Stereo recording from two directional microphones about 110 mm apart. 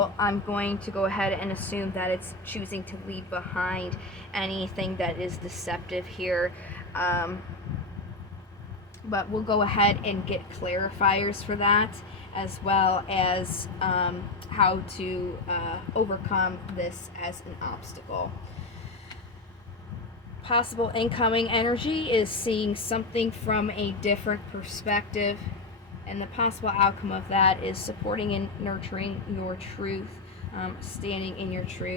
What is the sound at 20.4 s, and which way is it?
A woman's voice, 55° left (ahead or behind).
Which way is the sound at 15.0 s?
70° left (ahead or behind).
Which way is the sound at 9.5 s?
50° left (ahead or behind).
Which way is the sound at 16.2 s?
90° left.